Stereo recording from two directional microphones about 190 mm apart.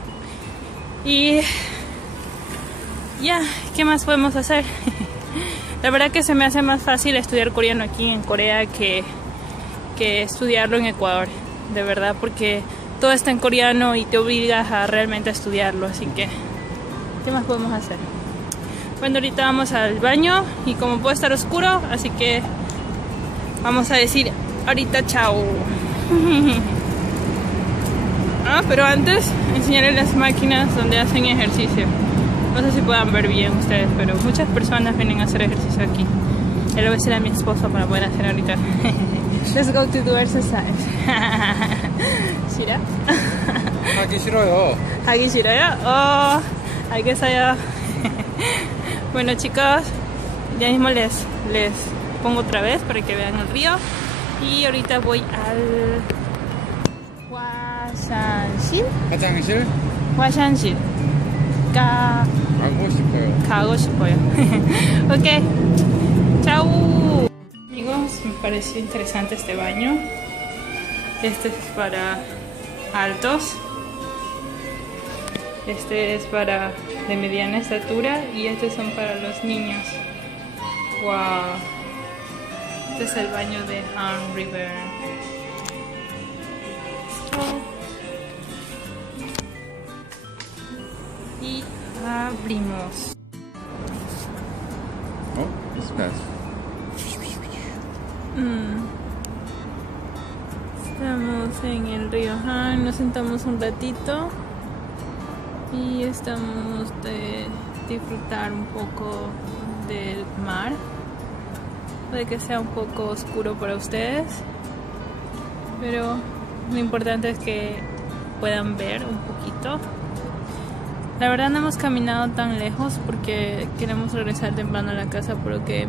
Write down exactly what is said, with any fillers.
Y ya, ¿qué más podemos hacer? La verdad que se me hace más fácil estudiar coreano aquí en Corea que, que estudiarlo en Ecuador, de verdad, porque todo está en coreano y te obligas a realmente estudiarlo, así que ¿qué más podemos hacer? Bueno, ahorita vamos al baño y como puede estar oscuro, así que vamos a decir ahorita chao. Ah, pero antes enseñaré las máquinas donde hacen ejercicio. No sé si puedan ver bien ustedes, pero muchas personas vienen a hacer ejercicio aquí. Él va a decir a mi esposo para poder hacer ahorita. Let's go to do exercise. ¿Shira? 하기 싫어요. 하기 싫어요? Oh, 알겠어요. Bueno, chicos, ya mismo les, les pongo otra vez para que vean el río. Y ahorita voy al 화장실? 화장실? 화장실. 가... 가고 싶어요. 가고 싶어요. Ok. Chao. Amigos, me pareció interesante este baño. Este es para altos. Este es para de mediana estatura. Y estos son para los niños. Wow. Este es el baño de Han River. Y abrimos. Oh, it's fast. Mm. Estamos en el río Han, nos sentamos un ratito y estamos de disfrutar un poco del mar. Puede que sea un poco oscuro para ustedes, pero lo importante es que puedan ver un poquito. La verdad no hemos caminado tan lejos porque queremos regresar temprano a la casa, porque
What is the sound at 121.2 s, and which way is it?
Speech, centre (ahead or behind).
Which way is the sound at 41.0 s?
Centre (ahead or behind).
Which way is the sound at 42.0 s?
15° left (ahead or behind).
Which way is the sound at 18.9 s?
5° left (ahead or behind).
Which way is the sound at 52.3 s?
Centre (ahead or behind).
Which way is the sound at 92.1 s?
Centre (ahead or behind).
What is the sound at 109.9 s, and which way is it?
Speech, 5° left (ahead or behind).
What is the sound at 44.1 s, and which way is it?
Speech, 55° left (ahead or behind).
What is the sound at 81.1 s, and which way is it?
A woman's voice, centre (ahead or behind).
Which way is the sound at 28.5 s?
Centre (ahead or behind).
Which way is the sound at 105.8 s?
Centre (ahead or behind).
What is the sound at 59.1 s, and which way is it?
Speech, 45° left (ahead or behind).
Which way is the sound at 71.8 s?
5° right (ahead or behind).